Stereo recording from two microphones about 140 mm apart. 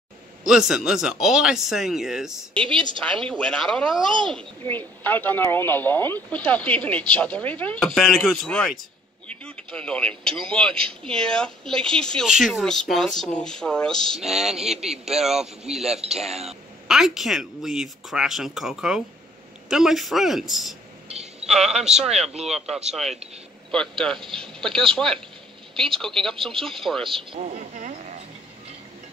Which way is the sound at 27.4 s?
55° right (ahead or behind).